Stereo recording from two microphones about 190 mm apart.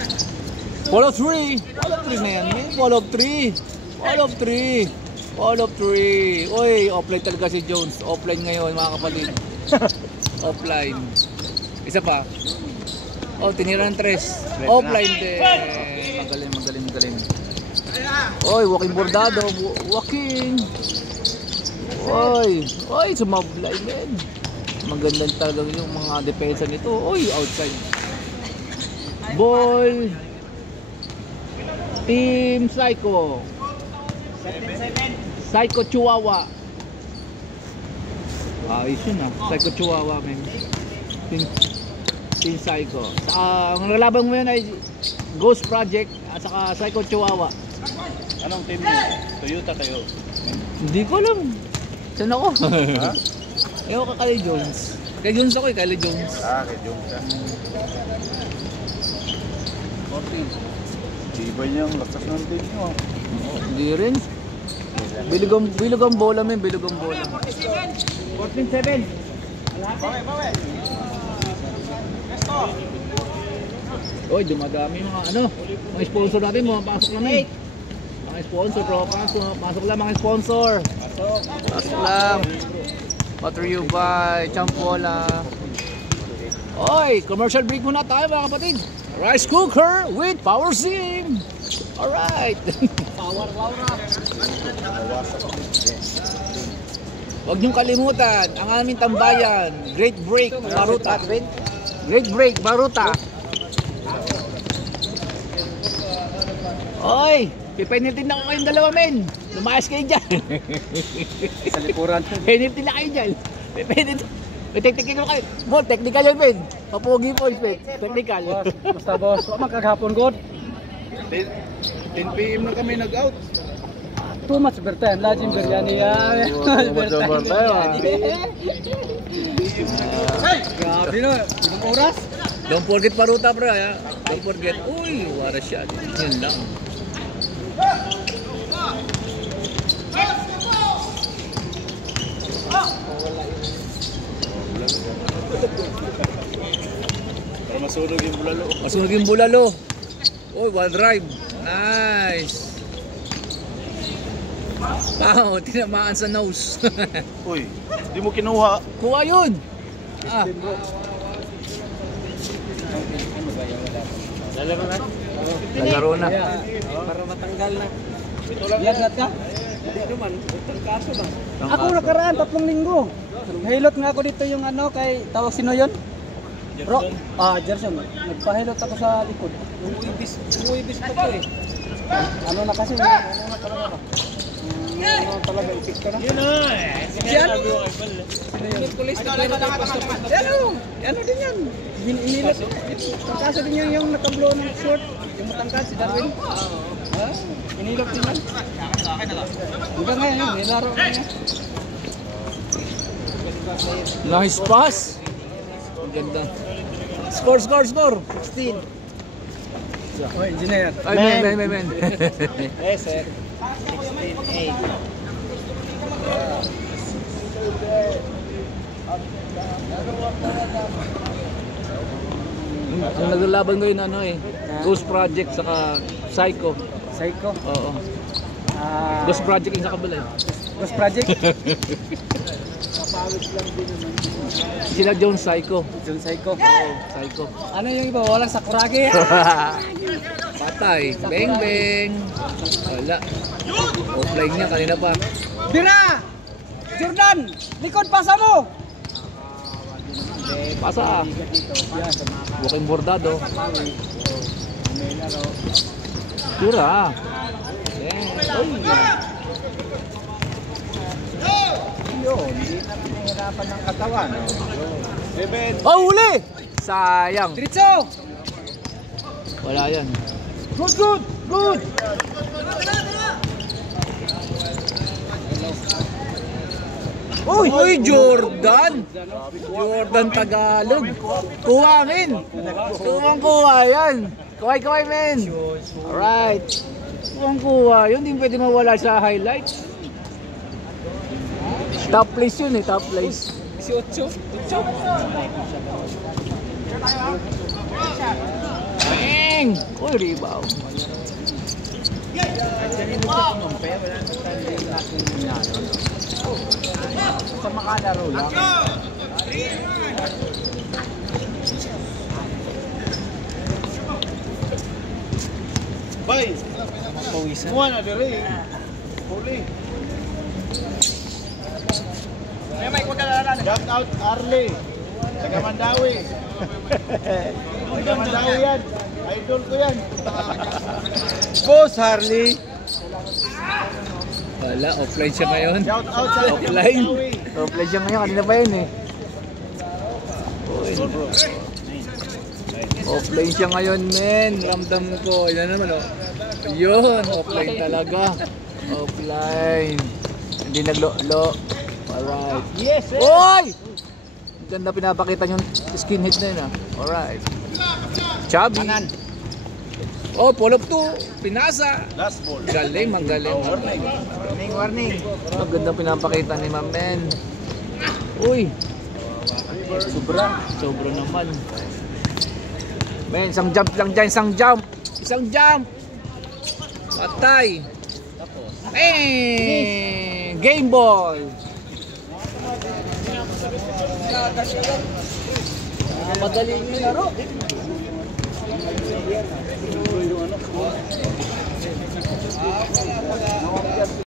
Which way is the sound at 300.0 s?
30° left (ahead or behind).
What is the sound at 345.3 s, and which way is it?
Speech, 60° right (ahead or behind).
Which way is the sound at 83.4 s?
5° left (ahead or behind).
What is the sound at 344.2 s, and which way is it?
Speech, 40° right (ahead or behind).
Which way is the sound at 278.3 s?
60° right (ahead or behind).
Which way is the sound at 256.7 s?
30° left (ahead or behind).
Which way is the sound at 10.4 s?
50° right (ahead or behind).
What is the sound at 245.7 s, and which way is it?
Speech, 70° right (ahead or behind).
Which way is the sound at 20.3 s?
25° right (ahead or behind).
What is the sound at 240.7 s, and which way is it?
Speech, 55° right (ahead or behind).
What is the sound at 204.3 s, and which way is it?
Speech, 35° right (ahead or behind).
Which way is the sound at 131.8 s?
55° right (ahead or behind).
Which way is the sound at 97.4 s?
40° right (ahead or behind).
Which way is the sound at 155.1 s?
60° right (ahead or behind).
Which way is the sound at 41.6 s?
30° right (ahead or behind).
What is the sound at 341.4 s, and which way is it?
Speech, 65° right (ahead or behind).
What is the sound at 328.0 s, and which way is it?
Speech, 25° left (ahead or behind).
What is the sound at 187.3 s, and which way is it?
Speech, 65° right (ahead or behind).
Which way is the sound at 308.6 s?
40° right (ahead or behind).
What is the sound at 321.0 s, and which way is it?
Basketball bounce, 80° right.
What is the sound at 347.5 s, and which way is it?
Speech, 45° right (ahead or behind).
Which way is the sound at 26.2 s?
30° left (ahead or behind).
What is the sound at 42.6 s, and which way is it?
Speech, 40° left (ahead or behind).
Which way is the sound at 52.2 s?
15° right (ahead or behind).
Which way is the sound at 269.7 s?
30° left (ahead or behind).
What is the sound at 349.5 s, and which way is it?
Speech, 10° right (ahead or behind).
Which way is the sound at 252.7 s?
30° left (ahead or behind).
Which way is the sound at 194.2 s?
30° right (ahead or behind).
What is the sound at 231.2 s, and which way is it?
Speech, 35° left (ahead or behind).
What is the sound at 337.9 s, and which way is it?
Speech, 20° left (ahead or behind).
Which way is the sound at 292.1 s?
20° left (ahead or behind).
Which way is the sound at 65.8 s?
30° right (ahead or behind).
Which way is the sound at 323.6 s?
25° left (ahead or behind).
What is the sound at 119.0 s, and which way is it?
Speech, 25° right (ahead or behind).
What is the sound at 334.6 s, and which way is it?
Speech, 55° right (ahead or behind).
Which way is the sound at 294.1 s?
40° right (ahead or behind).